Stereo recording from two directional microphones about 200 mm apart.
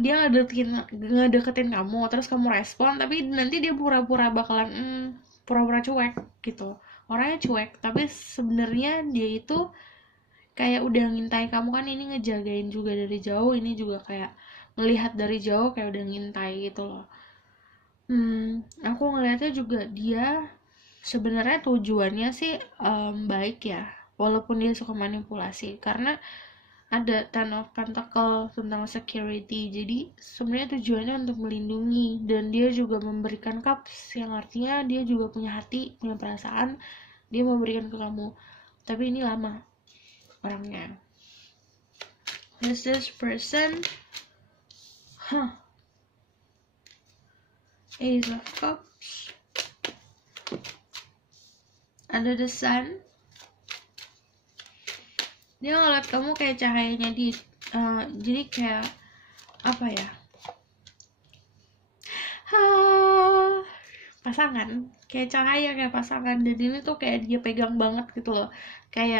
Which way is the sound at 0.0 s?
45° left (ahead or behind).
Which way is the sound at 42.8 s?
45° left (ahead or behind).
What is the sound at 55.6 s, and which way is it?
A woman's voice, 45° left (ahead or behind).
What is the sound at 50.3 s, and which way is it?
Door, 20° left (ahead or behind).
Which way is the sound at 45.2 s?
50° left (ahead or behind).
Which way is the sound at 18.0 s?
50° left (ahead or behind).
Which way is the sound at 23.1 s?
40° left (ahead or behind).